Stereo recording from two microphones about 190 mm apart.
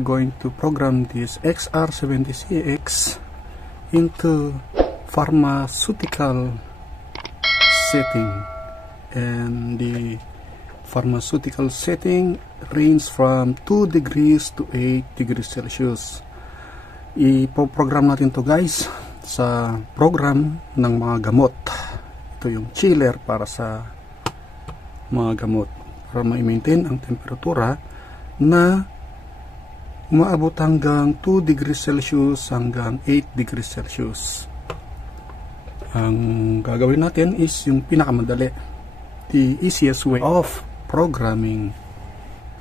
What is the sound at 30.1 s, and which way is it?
Speech, 15° left (ahead or behind).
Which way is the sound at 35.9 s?
45° left (ahead or behind).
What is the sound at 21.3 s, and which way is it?
Speech, 15° left (ahead or behind).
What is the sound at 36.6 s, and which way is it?
Speech, 35° left (ahead or behind).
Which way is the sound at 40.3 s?
Centre (ahead or behind).